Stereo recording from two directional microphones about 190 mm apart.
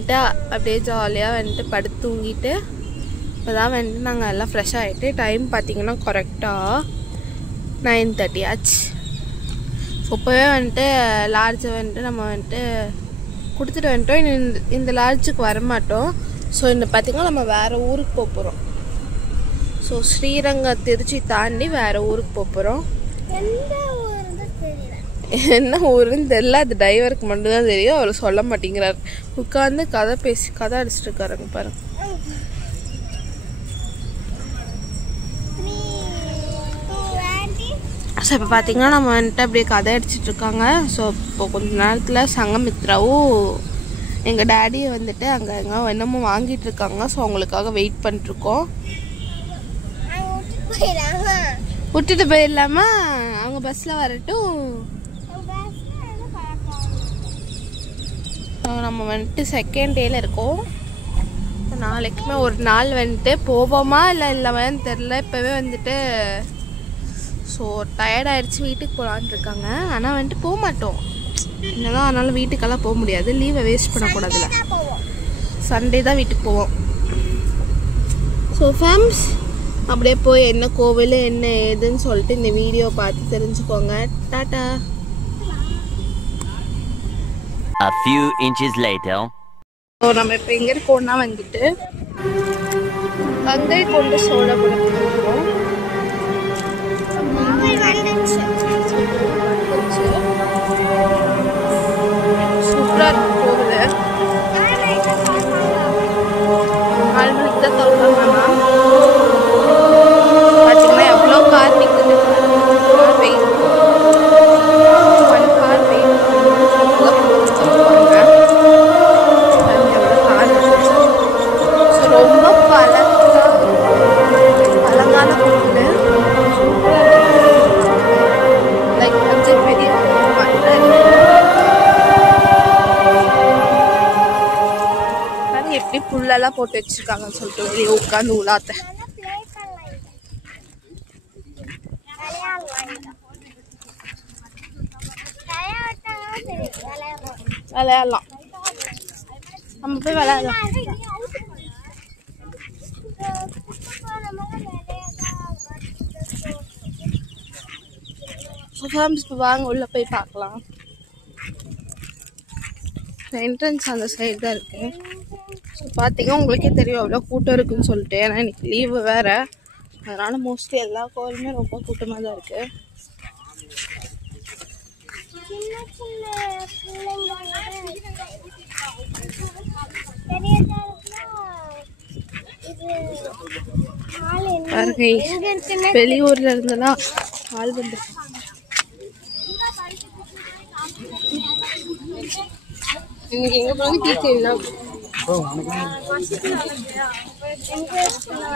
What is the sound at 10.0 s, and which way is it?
Speech, 5° left (ahead or behind).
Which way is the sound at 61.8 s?
5° right (ahead or behind).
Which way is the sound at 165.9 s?
25° right (ahead or behind).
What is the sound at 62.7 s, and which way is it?
Speech, 5° left (ahead or behind).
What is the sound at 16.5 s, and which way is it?
Speech, 25° right (ahead or behind).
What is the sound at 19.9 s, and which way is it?
A woman's voice, 5° right (ahead or behind).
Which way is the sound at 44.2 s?
10° left (ahead or behind).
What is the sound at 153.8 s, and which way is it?
Vehicle, 5° right (ahead or behind).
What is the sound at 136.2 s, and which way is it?
Speech, 15° right (ahead or behind).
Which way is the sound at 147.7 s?
10° left (ahead or behind).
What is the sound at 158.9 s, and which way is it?
Speech, 25° right (ahead or behind).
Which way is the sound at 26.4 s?
5° left (ahead or behind).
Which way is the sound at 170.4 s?
35° right (ahead or behind).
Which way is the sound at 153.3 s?
10° right (ahead or behind).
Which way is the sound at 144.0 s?
Centre (ahead or behind).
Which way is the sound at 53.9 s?
40° left (ahead or behind).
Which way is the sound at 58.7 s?
Centre (ahead or behind).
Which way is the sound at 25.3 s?
15° right (ahead or behind).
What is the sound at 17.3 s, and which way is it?
Speech, 40° right (ahead or behind).